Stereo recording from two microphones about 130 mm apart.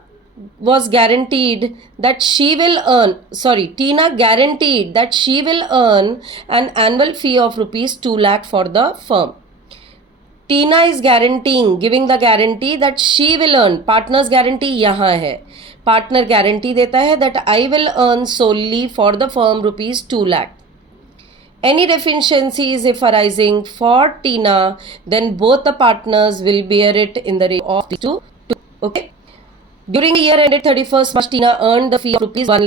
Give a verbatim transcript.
was guaranteed that she will earn, sorry, Tina guaranteed that she will earn an annual fee of rupees two lakh for the firm. Tina is guaranteeing, giving the guarantee that she will earn. Partner's guarantee यहाँ है. Partner guarantee देता है that I will earn solely for the firm rupees two lakh. Any deficiencies if arising for Tina, then both the partners will bear it in the rate of two. Okay. During the year ended thirty-first March, Tina earned the fee of rupees one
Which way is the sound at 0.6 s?
40° right (ahead or behind).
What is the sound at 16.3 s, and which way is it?
A woman's voice, 45° right (ahead or behind).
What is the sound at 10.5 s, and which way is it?
A woman's voice, 40° right (ahead or behind).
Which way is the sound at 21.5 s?
40° right (ahead or behind).